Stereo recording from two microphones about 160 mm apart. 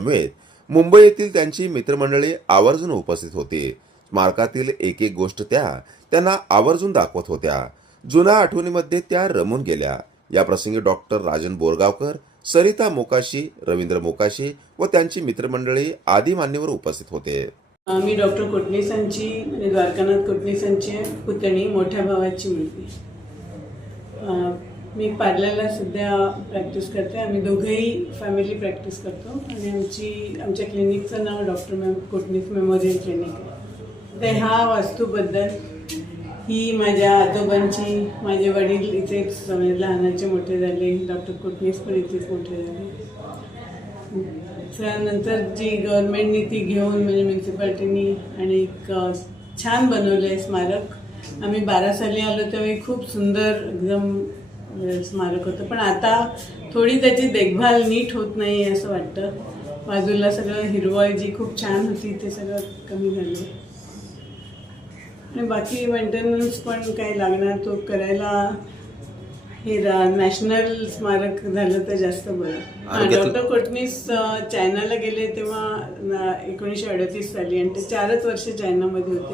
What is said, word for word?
वेळेत मुंबई येथील त्यांची मित्रमंडळी आवर्जून उपस्थित होती. स्मारकातील एक एक गोष्ट त्या त्यांना आवर्जून दाखवत होत्या. जुन्या आठवणीमध्ये त्या रमून गेल्या. या प्रसंगी डॉक्टर राजन बोरगावकर, सरिता मोकाशी, रवींद्र मोकाशी व त्यांची मित्रमंडळी आदी मान्यवर उपस्थित होते. मी डॉक्टर कोटणीसांची म्हणजे द्वारकानाथ कोटणीसांची पुतणी, मोठ्या भावाची मुलगी. मी पार्लरला सध्या प्रॅक्टिस करते. आम्ही दोघंही फॅमिली प्रॅक्टिस करतो आणि आमची आमच्या क्लिनिकचं नाव doctor ma'am Kotnis memorial clinic आहे. तर ह्या वास्तूबद्दल ही माझ्या आजोबांची, माझे वडील इथेच लहानाचे मोठे झाले, डॉक्टर कोटणीस पण इथेच मोठे झाले. त्यानंतर जी गव्हर्नमेंटनी ती घेऊन म्हणजे म्युन्सिपाल्टीनी आणि एक छान बनवलं आहे स्मारक. आम्ही बारा साली आलो त्यावेळी खूप सुंदर एकदम स्मारक होतं, पण आता थोडी त्याची देखभाल नीट होत नाही असं वाटतं. बाजूला सगळं हिरवळ जी खूप छान होती ते सगळं कमी झालं आणि बाकी मेंटेनन्स पण काही लागणार तो करायला. हे नॅशनल स्मारक झालं तर जास्त बरं. डॉक्टर कोटणीस चायनाला गेले तेव्हा एकोणीसशे अडतीस साली आणि ते चारच वर्ष चायनामध्ये होते.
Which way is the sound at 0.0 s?
30° right (ahead or behind).